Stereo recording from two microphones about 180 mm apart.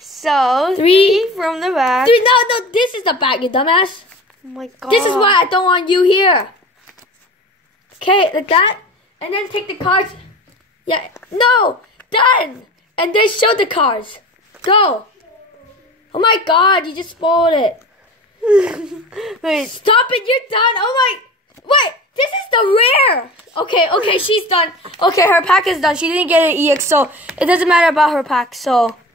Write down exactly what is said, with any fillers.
So, three, three from the back. Three, no, no, this is the back, you dumbass. Oh my god. This is why I don't want you here. Okay, like that. And then take the cards. Yeah, no, done. And then show the cards. Go. Oh my god, you just spoiled it. Wait. Stop it, you're done. Oh my, wait, this is the rare. Okay, okay, she's done. Okay, her pack is done. She didn't get an E X, so it doesn't matter about her pack, so.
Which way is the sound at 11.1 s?
25° left (ahead or behind).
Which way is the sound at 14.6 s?
30° left (ahead or behind).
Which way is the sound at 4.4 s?
10° right (ahead or behind).